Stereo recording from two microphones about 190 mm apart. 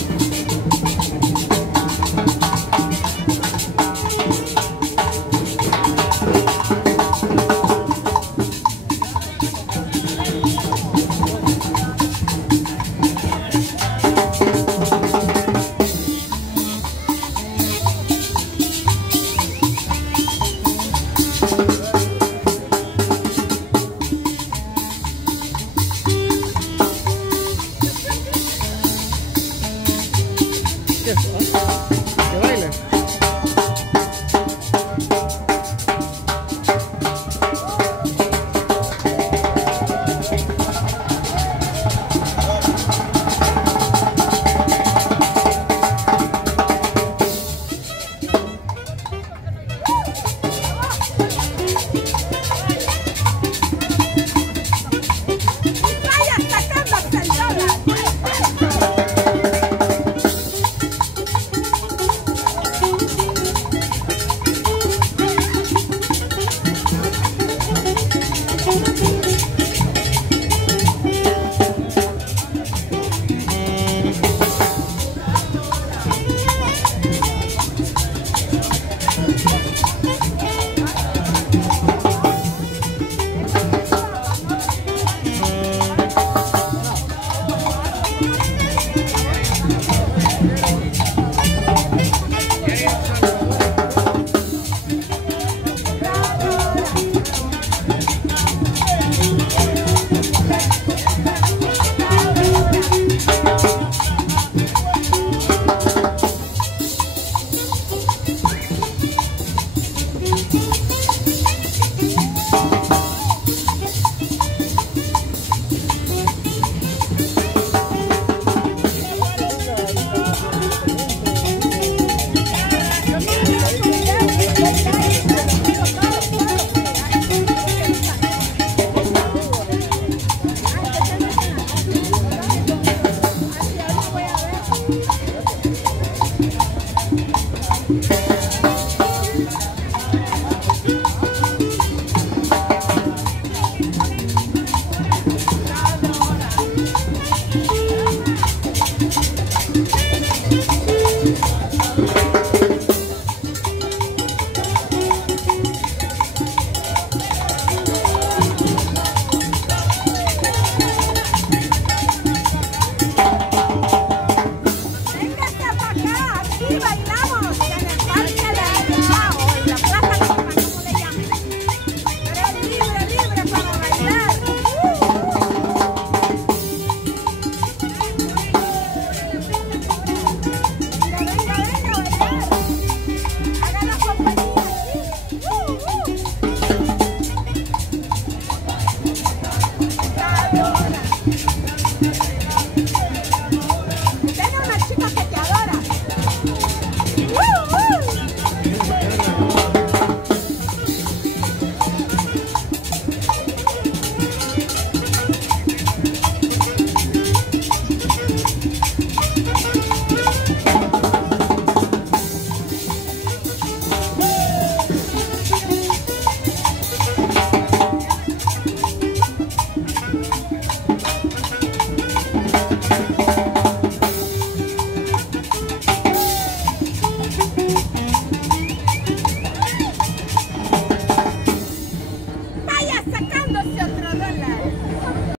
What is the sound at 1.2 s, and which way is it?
Music, 25° right (ahead or behind).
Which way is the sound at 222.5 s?
35° right (ahead or behind).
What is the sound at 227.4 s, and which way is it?
Music, 40° right (ahead or behind).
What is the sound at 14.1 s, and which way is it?
Music, 25° right (ahead or behind).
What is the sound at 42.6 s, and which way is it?
Music, 25° right (ahead or behind).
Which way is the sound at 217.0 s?
35° right (ahead or behind).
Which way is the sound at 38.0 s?
25° right (ahead or behind).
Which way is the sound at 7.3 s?
20° right (ahead or behind).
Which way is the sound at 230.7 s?
35° right (ahead or behind).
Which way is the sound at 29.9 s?
25° right (ahead or behind).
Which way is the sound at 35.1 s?
20° right (ahead or behind).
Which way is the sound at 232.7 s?
10° right (ahead or behind).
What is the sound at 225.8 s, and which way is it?
Music, 35° right (ahead or behind).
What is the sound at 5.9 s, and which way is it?
Music, 30° right (ahead or behind).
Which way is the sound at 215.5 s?
30° right (ahead or behind).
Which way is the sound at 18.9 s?
25° right (ahead or behind).